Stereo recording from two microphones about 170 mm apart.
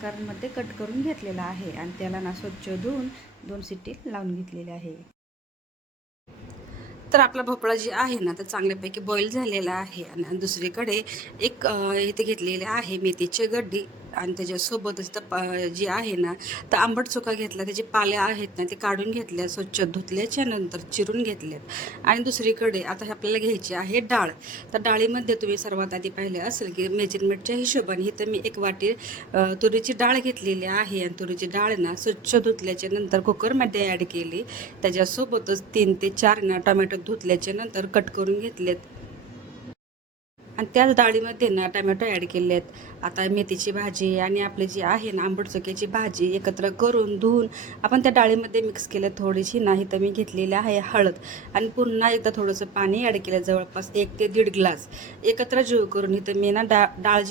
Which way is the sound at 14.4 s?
55° right (ahead or behind).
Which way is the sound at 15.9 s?
Centre (ahead or behind).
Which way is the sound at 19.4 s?
50° right (ahead or behind).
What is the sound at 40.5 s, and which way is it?
A woman's voice, 50° right (ahead or behind).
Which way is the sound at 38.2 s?
50° right (ahead or behind).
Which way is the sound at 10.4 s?
55° right (ahead or behind).